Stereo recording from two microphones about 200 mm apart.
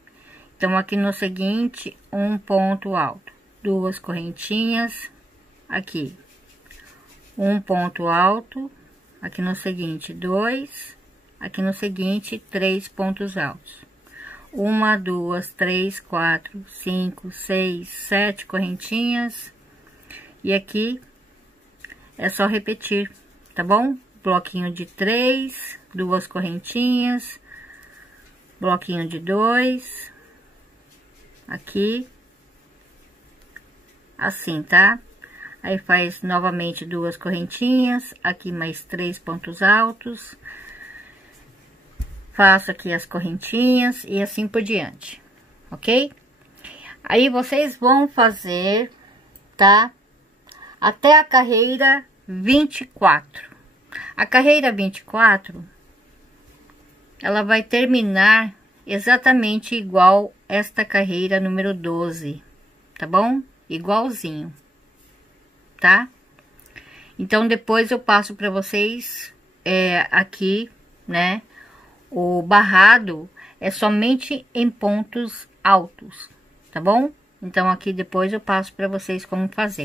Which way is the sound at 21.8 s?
10° right (ahead or behind).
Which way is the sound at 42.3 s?
10° right (ahead or behind).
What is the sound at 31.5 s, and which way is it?
Speech, 10° right (ahead or behind).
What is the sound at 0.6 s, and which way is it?
Speech, 10° right (ahead or behind).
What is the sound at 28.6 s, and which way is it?
Speech, 10° right (ahead or behind).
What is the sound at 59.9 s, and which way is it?
A woman's voice, 5° right (ahead or behind).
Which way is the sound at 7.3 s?
10° right (ahead or behind).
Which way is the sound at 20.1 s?
10° right (ahead or behind).